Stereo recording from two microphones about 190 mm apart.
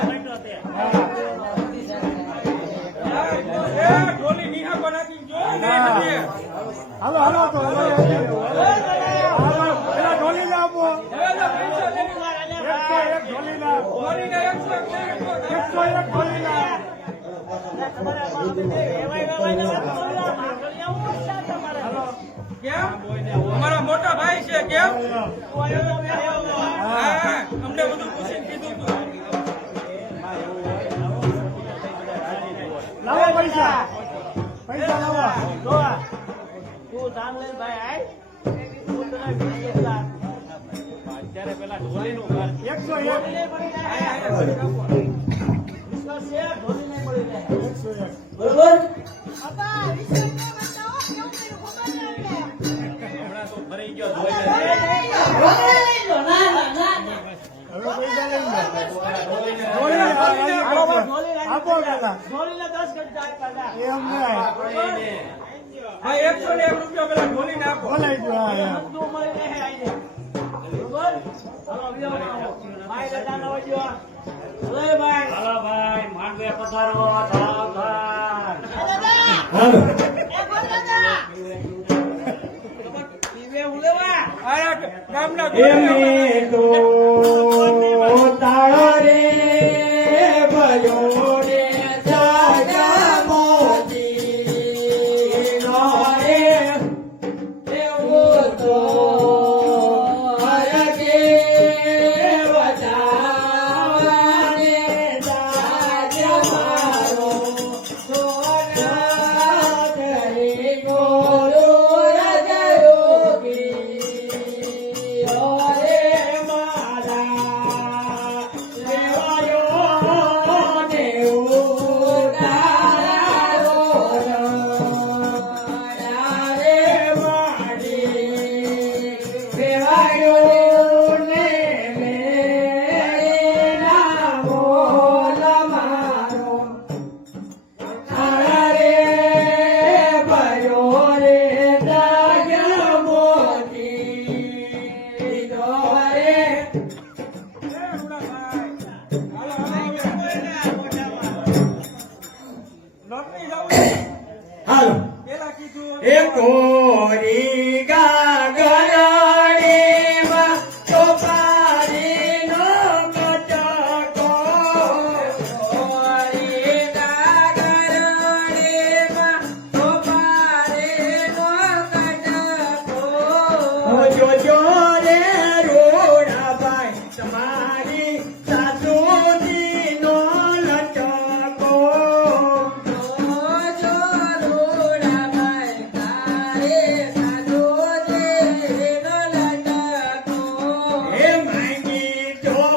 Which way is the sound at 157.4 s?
65° right (ahead or behind).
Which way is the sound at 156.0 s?
60° right (ahead or behind).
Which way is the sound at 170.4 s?
60° right (ahead or behind).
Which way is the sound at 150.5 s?
55° left (ahead or behind).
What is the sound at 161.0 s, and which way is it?
Music, 65° right (ahead or behind).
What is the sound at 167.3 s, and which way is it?
Music, 60° right (ahead or behind).